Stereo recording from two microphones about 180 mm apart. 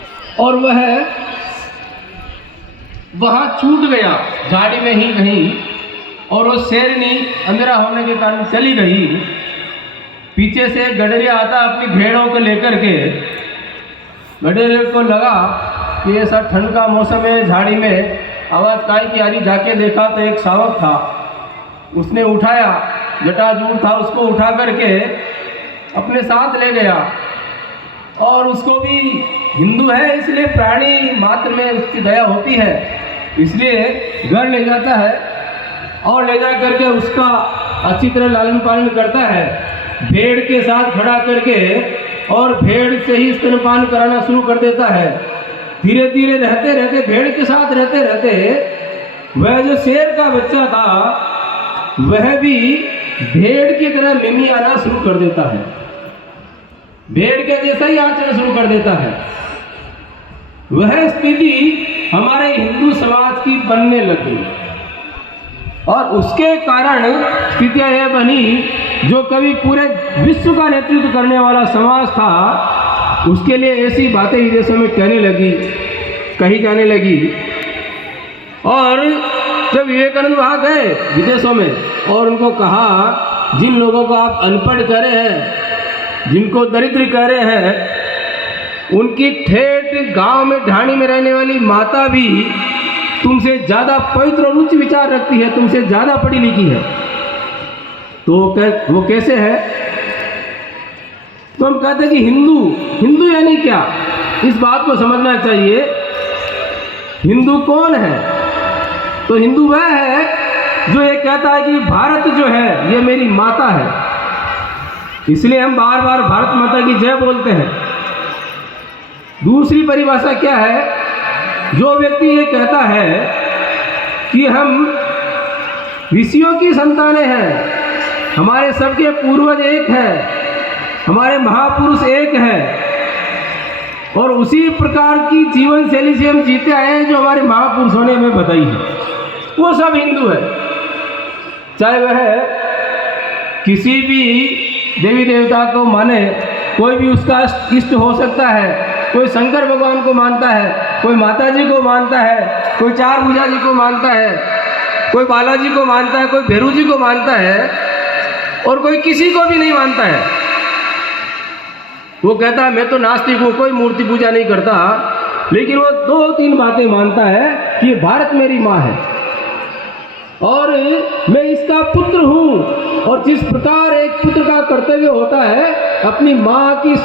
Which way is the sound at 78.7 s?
Centre (ahead or behind).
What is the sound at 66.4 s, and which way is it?
A woman's voice, centre (ahead or behind).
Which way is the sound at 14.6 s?
70° right (ahead or behind).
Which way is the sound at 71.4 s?
30° left (ahead or behind).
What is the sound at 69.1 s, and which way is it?
A man's voice, 35° left (ahead or behind).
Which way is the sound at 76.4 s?
10° left (ahead or behind).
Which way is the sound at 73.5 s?
10° left (ahead or behind).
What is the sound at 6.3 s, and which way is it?
A man's voice, 70° right (ahead or behind).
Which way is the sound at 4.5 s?
70° right (ahead or behind).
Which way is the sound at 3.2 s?
55° right (ahead or behind).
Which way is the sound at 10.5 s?
90° right.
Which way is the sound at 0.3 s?
10° left (ahead or behind).